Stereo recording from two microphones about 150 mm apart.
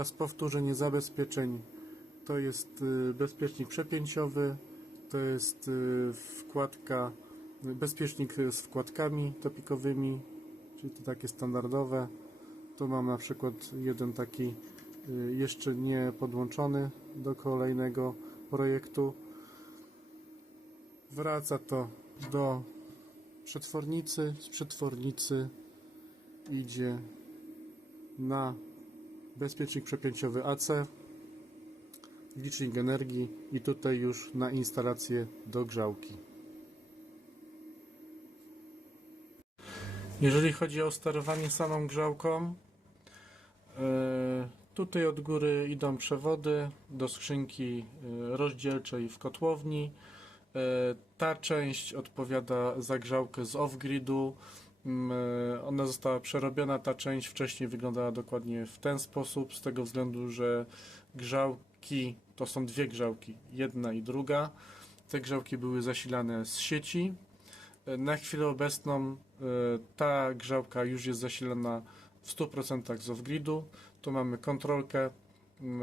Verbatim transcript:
Teraz powtórzenie zabezpieczeń. To jest bezpiecznik przepięciowy, to jest wkładka, bezpiecznik z wkładkami topikowymi, czyli to takie standardowe. Tu mam na przykład jeden taki jeszcze nie podłączony do kolejnego projektu. Wraca to do przetwornicy, z przetwornicy idzie na bezpiecznik przepięciowy A C, licznik energii i tutaj już na instalację do grzałki. Jeżeli chodzi o sterowanie samą grzałką, tutaj od góry idą przewody do skrzynki rozdzielczej w kotłowni. Ta część odpowiada za grzałkę z off-gridu. Ona została przerobiona, ta część wcześniej wyglądała dokładnie w ten sposób, z tego względu, że grzałki to są dwie grzałki, jedna i druga. Te grzałki były zasilane z sieci. Na chwilę obecną ta grzałka już jest zasilana w stu procentach z off-gridu. Tu mamy kontrolkę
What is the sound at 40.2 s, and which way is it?
Speech, centre (ahead or behind).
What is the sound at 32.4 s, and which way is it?
Speech, 20° right (ahead or behind).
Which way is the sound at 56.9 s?
Centre (ahead or behind).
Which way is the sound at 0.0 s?
20° right (ahead or behind).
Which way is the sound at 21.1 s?
20° right (ahead or behind).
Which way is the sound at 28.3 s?
25° right (ahead or behind).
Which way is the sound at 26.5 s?
25° right (ahead or behind).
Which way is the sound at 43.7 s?
5° right (ahead or behind).